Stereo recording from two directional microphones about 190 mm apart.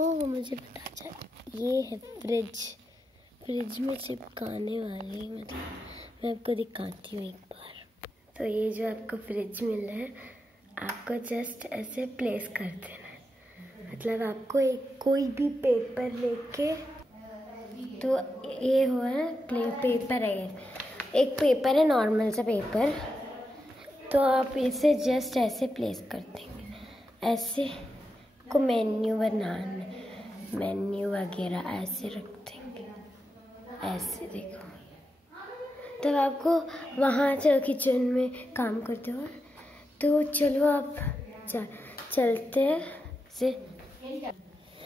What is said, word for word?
तो मुझे पता चला ये है फ्रिज। फ्रिज में चिपकाने वाली, मतलब मैं आपको दिखाती हूँ एक बार। तो ये जो आपको फ्रिज मिला है, आपको जस्ट ऐसे प्लेस कर देना है। मतलब आपको एक कोई भी पेपर लेके, तो ये हुआ ना प्ले पेपर है, एक पेपर है नॉर्मल सा पेपर, तो आप इसे जस्ट ऐसे प्लेस कर देंगे। ऐसे को मेन्यू बनाना, मेन्यू वगैरह ऐसे रख देंगे, ऐसे देखो। तब आपको वहाँ चलो किचन में काम करते हो, तो चलो आप चलते हैं से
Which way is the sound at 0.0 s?
35° right (ahead or behind).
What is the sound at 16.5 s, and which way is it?
A woman's voice, 15° right (ahead or behind).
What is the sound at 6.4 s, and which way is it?
Speech, 30° right (ahead or behind).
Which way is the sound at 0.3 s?
25° right (ahead or behind).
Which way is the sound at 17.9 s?
5° left (ahead or behind).